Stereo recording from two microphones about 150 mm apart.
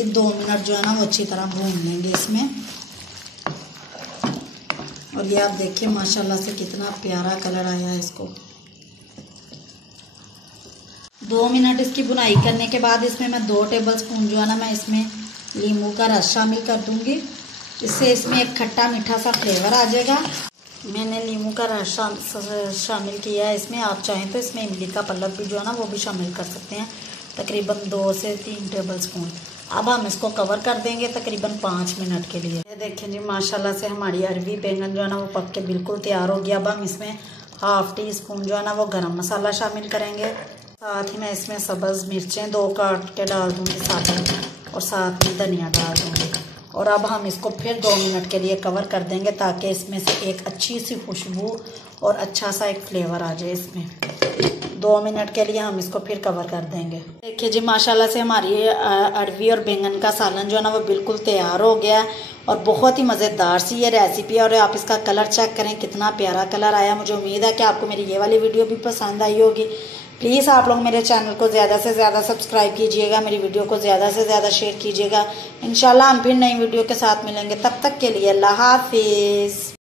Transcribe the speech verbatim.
दो मिनट जो है ना वो अच्छी तरह भून लेंगे इसमें। और ये आप देखिए माशाल्लाह से कितना प्यारा कलर आया है इसको। दो मिनट इसकी बुनाई करने के बाद इसमें मैं दो टेबलस्पून जो है ना मैं इसमें नींबू का रस शामिल कर दूंगी। इससे इसमें एक खट्टा मीठा सा फ्लेवर आ जाएगा। मैंने नींबू का रस शामिल किया है इसमें। आप चाहें तो इसमें इमली का पल्प भी जो है ना वो भी शामिल कर सकते हैं, तकरीबन दो से तीन टेबलस्पून। अब हम इसको कवर कर देंगे तकरीबन पाँच मिनट के लिए। ये देखें जी माशाल्लाह से हमारी अरवी बैंगन जो है ना वो पक के बिल्कुल तैयार हो गया। अब हम इसमें हाफ टी स्पून जो है ना वो गरम मसाला शामिल करेंगे। साथ ही मैं इसमें सब्ज़ मिर्चें दो काट के डाल दूँगी साथ में, और साथ में धनिया डाल दूँगी। और अब हम इसको फिर दो मिनट के लिए कवर कर देंगे ताकि इसमें से एक अच्छी सी खुशबू और अच्छा सा एक फ्लेवर आ जाए इसमें। दो मिनट के लिए हम इसको फिर कवर कर देंगे। देखिए जी माशाल्लाह से हमारी अरवी और बैंगन का सालन जो है ना वो बिल्कुल तैयार हो गया और बहुत ही मज़ेदार सी ये रेसिपी है। और आप इसका कलर चेक करें कितना प्यारा कलर आया। मुझे उम्मीद है कि आपको मेरी ये वाली वीडियो भी पसंद आई होगी। प्लीज़ आप लोग मेरे चैनल को ज़्यादा से ज़्यादा सब्सक्राइब कीजिएगा, मेरी वीडियो को ज़्यादा से ज़्यादा शेयर कीजिएगा। इंशाल्लाह हम फिर नई वीडियो के साथ मिलेंगे। तब तक के लिए अल्लाह हाफिज़।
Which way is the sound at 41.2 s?
10° left (ahead or behind).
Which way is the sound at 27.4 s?
5° left (ahead or behind).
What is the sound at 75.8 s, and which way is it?
A woman's voice, 15° left (ahead or behind).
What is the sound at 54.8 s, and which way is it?
A woman's voice, 10° left (ahead or behind).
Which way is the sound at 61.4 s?
30° left (ahead or behind).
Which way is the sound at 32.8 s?
5° left (ahead or behind).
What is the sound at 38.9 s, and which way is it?
A woman's voice, 5° left (ahead or behind).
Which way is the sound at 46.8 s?
Centre (ahead or behind).